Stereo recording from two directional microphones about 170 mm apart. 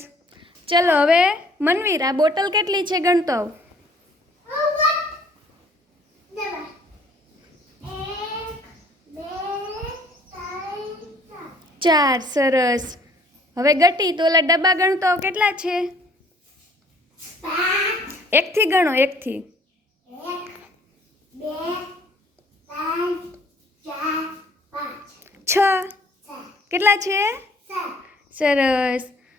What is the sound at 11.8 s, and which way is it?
A woman's voice, 25° right (ahead or behind).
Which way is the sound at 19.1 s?
10° right (ahead or behind).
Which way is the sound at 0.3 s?
30° right (ahead or behind).